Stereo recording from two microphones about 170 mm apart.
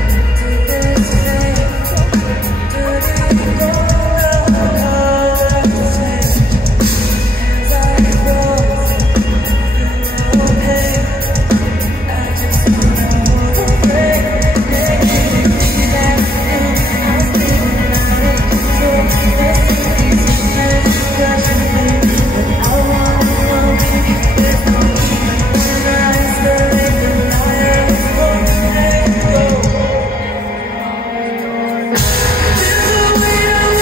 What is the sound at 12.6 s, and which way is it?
Music, 55° right (ahead or behind).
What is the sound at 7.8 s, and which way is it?
Music, 60° right (ahead or behind).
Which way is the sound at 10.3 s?
60° right (ahead or behind).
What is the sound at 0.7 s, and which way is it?
Music, 65° right (ahead or behind).